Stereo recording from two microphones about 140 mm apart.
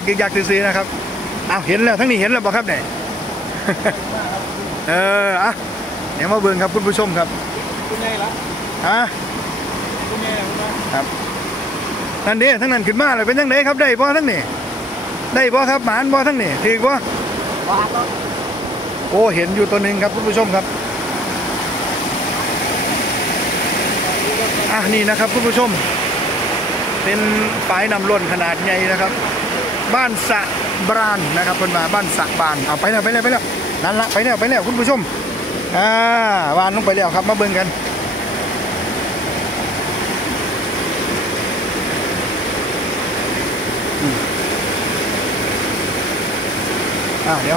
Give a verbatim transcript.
กินอยากซื้อนะครับเอาเห็นแล้วทั้งนี้เห็นแล้วบ่ครับเนี่ยเอออ่ะเดี๋ยวมาเบิ่งครับคุณผู้ชมครับคุณไงล่ะฮะคุณไงครับนั่นเด้ทั้งนั้นขึ้นมาเลยเป็นยังไงครับได้บ่ทั้งนี้ได้บ่ครับหมานบ่ทั้งนี้ถือบ่โอ้เห็นอยู่ตัวหนึ่งครับคุณผู้ชมครับอ่ะนี่นะครับคุณผู้ชมเป็นฝายน้ำล้นขนาดใหญ่นะครับบ้านสะบานนะครับคนมาบ้านสะบานเอาไปแล้วไปแล้วไปแล้วนั่นละไปแล้วไปแล้วคุณผู้ชมอ่าวานลงไปแล้วครับมาเบิ่งกันอ่าเดี๋ยว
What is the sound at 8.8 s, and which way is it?
Speech, 30° left (ahead or behind).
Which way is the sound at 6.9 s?
30° left (ahead or behind).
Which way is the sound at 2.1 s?
5° left (ahead or behind).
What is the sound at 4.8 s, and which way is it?
Speech, 10° left (ahead or behind).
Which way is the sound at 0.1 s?
10° left (ahead or behind).